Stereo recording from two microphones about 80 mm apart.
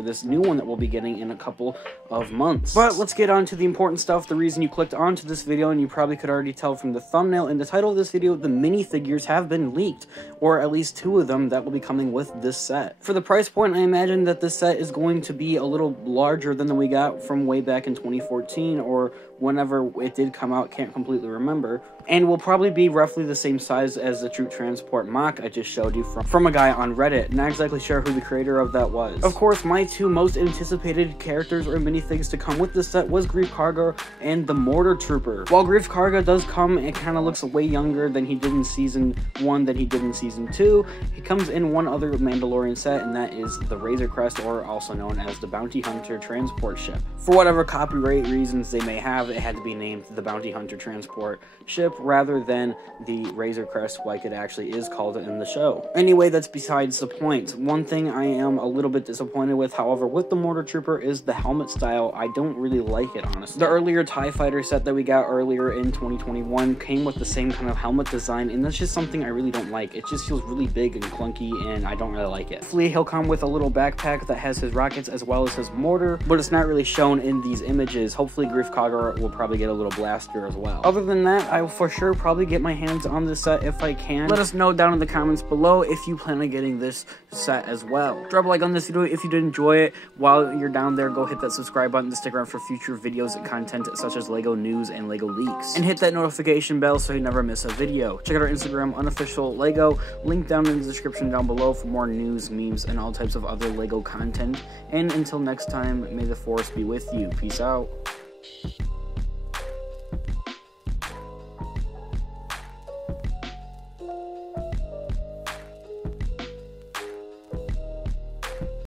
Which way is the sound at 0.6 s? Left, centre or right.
Right.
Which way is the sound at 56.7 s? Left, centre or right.
Right.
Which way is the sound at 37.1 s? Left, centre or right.
Centre.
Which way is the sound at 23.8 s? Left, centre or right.
Centre.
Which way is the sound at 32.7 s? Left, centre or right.
Right.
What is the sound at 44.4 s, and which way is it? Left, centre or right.
Speech, centre.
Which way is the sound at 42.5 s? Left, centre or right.
Centre.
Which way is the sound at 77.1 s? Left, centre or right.
Right.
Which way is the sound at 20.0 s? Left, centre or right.
Right.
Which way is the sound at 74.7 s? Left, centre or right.
Centre.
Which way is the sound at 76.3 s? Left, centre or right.
Right.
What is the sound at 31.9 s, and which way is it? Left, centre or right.
Speech, right.